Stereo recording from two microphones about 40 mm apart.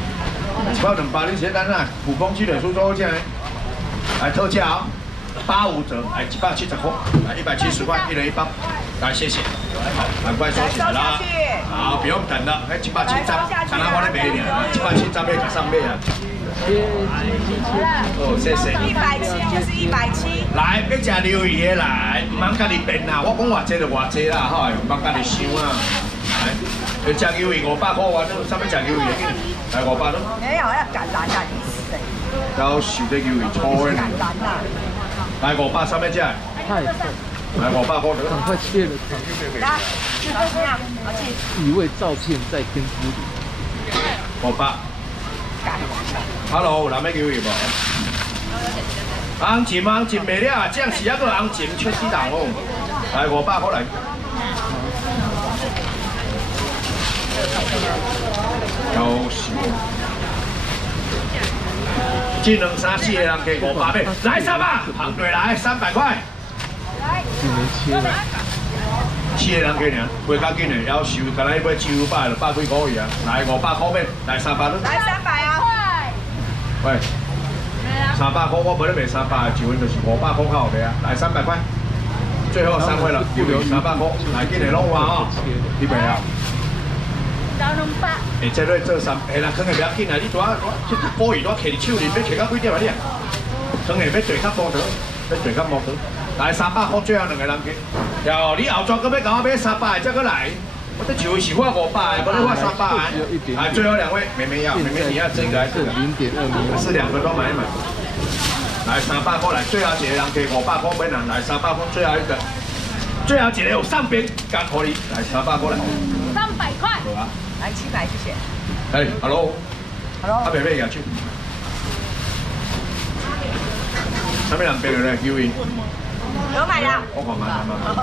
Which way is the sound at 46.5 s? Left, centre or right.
Centre.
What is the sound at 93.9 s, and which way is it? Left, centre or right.
Speech, left.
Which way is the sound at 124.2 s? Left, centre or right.
Left.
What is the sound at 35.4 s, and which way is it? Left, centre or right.
Speech, centre.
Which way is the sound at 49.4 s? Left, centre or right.
Centre.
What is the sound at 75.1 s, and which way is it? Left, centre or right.
Vehicle, centre.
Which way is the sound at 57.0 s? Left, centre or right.
Centre.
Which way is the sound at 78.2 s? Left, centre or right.
Centre.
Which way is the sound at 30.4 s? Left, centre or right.
Centre.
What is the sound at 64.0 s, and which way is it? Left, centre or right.
Speech, left.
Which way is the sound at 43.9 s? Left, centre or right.
Centre.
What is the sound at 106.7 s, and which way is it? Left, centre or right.
A man's voice, centre.